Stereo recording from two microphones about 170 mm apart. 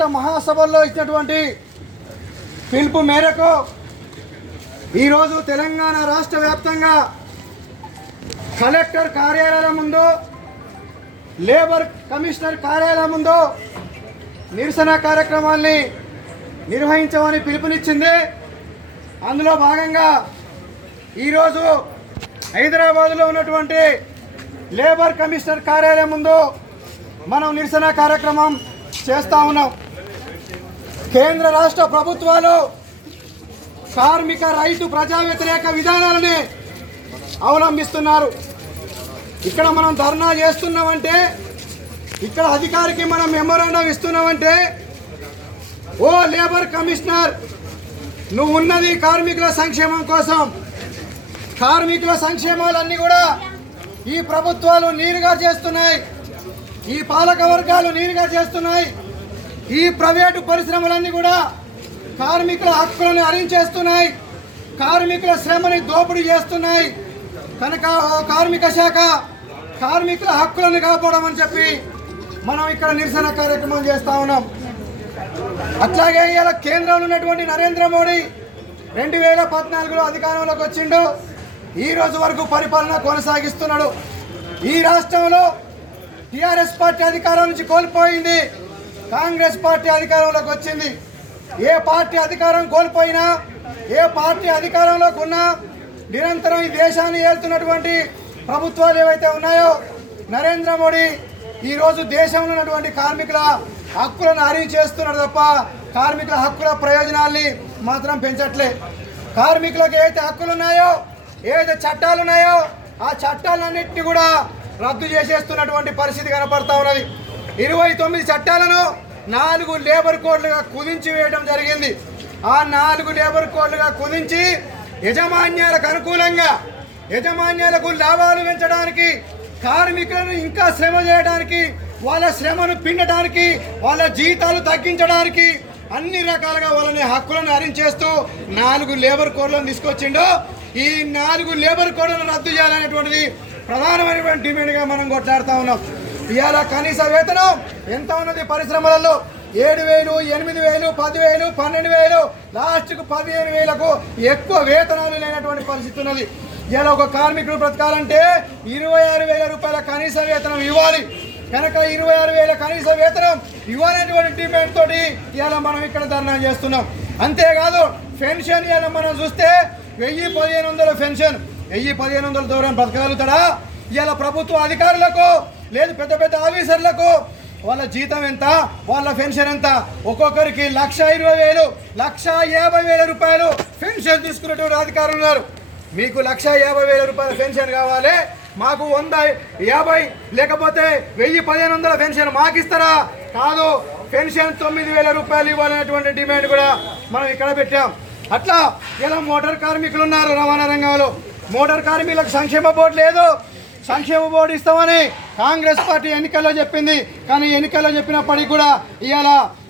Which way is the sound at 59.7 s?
35° right (ahead or behind).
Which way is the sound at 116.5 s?
35° right (ahead or behind).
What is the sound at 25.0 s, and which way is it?
A man's voice, 35° right (ahead or behind).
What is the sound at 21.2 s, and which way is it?
A man's voice, 75° right (ahead or behind).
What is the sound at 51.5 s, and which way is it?
A man's voice, 35° right (ahead or behind).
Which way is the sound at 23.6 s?
80° right.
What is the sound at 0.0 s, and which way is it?
A man's voice, 25° right (ahead or behind).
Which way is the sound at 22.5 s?
50° right (ahead or behind).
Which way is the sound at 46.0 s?
30° right (ahead or behind).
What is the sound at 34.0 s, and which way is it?
A man's voice, 30° right (ahead or behind).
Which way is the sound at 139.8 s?
70° right (ahead or behind).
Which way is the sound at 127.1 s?
90° right.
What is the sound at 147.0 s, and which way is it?
A man's voice, 30° right (ahead or behind).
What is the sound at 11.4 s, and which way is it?
A man's voice, 40° right (ahead or behind).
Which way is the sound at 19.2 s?
60° right (ahead or behind).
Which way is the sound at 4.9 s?
65° right (ahead or behind).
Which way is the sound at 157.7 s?
35° right (ahead or behind).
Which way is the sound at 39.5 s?
25° right (ahead or behind).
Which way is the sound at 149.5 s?
25° right (ahead or behind).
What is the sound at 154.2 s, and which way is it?
A man's voice, 35° right (ahead or behind).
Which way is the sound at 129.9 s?
90° right.